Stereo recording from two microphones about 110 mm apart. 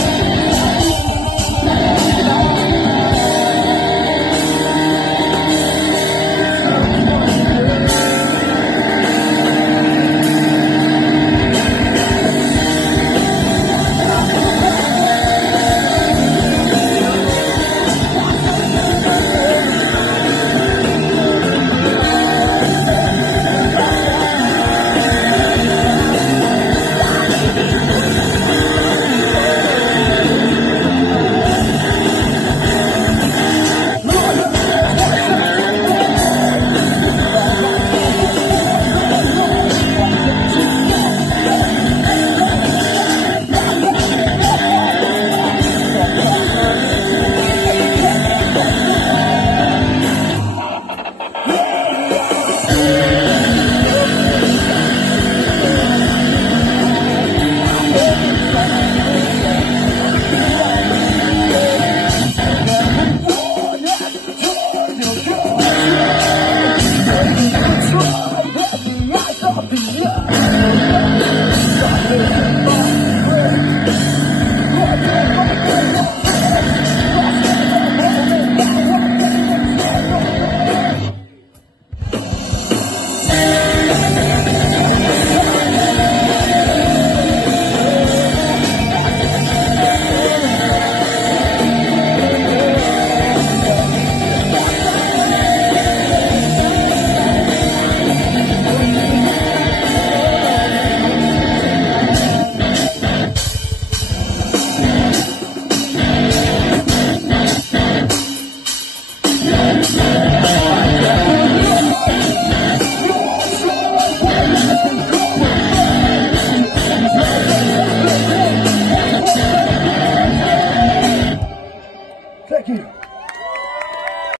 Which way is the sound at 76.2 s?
30° left (ahead or behind).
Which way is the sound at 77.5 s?
40° left (ahead or behind).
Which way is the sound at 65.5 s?
35° left (ahead or behind).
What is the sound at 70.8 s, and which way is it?
Music, 40° left (ahead or behind).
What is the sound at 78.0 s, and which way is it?
Music, 35° left (ahead or behind).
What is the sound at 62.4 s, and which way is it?
Music, 40° left (ahead or behind).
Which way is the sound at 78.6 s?
20° left (ahead or behind).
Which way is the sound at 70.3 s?
25° left (ahead or behind).